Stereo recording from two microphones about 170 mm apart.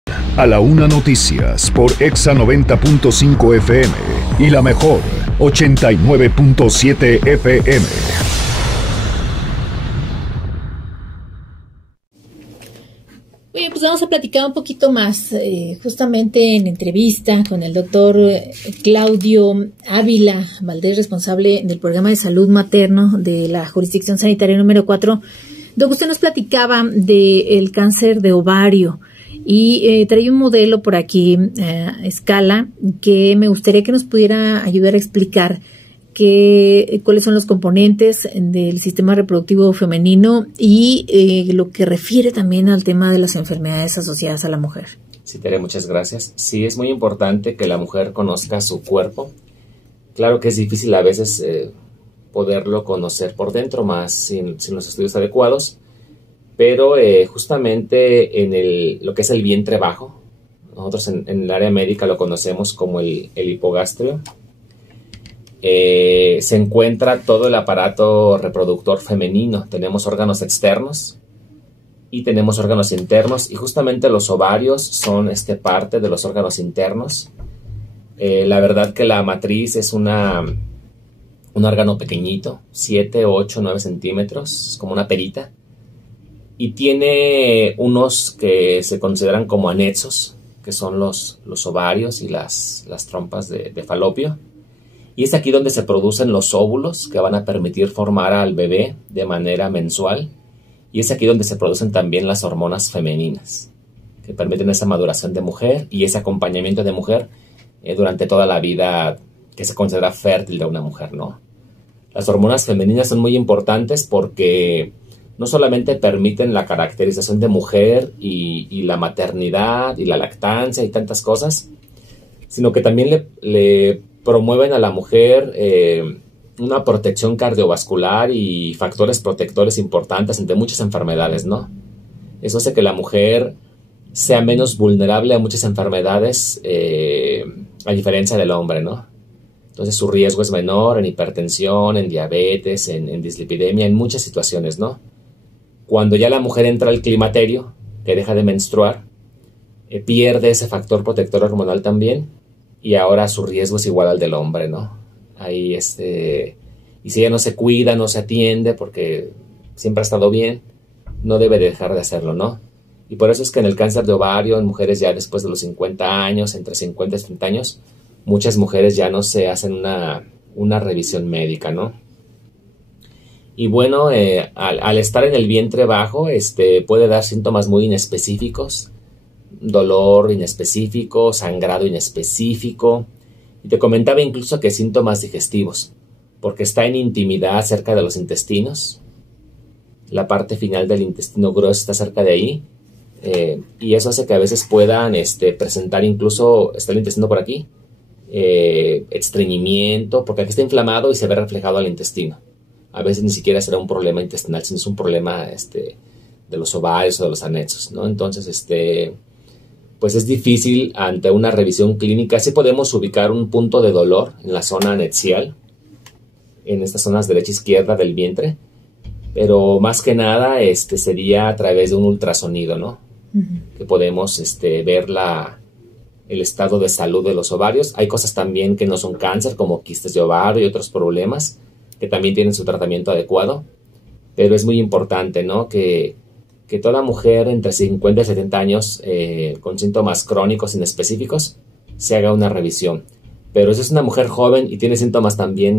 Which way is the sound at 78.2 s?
15° left (ahead or behind).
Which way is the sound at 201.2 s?
10° left (ahead or behind).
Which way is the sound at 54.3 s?
15° left (ahead or behind).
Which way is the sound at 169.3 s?
10° left (ahead or behind).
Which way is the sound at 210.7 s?
10° left (ahead or behind).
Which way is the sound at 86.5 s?
15° left (ahead or behind).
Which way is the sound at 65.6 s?
15° left (ahead or behind).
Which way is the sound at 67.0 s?
15° left (ahead or behind).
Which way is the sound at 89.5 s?
15° left (ahead or behind).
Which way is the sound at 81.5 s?
15° left (ahead or behind).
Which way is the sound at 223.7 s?
15° left (ahead or behind).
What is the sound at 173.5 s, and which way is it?
Speech, 10° left (ahead or behind).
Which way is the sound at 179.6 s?
10° left (ahead or behind).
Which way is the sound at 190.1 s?
10° left (ahead or behind).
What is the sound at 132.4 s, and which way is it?
Speech, 10° left (ahead or behind).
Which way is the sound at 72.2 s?
15° left (ahead or behind).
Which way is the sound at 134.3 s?
10° left (ahead or behind).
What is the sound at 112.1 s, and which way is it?
Speech, 15° left (ahead or behind).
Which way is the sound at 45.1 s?
15° left (ahead or behind).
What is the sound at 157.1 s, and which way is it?
Speech, 15° left (ahead or behind).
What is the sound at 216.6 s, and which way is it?
Speech, 15° left (ahead or behind).